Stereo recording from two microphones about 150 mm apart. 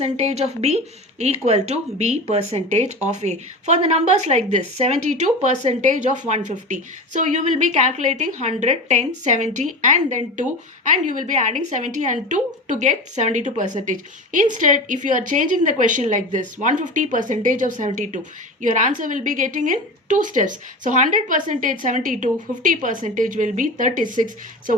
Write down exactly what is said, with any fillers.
percentage of B equal to B percentage of A. For the numbers like this, seventy-two percentage of one hundred fifty. So you will be calculating one hundred, ten, seventy and then two, and you will be adding seventy and two to get seventy-two percentage. Instead, if you are changing the question like this, one hundred fifty percentage of seventy-two, your answer will be getting in two steps. So one hundred percentage seventy-two, fifty percentage will be thirty-six. So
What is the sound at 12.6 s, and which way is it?
A woman's voice, 50° right (ahead or behind).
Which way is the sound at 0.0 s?
45° right (ahead or behind).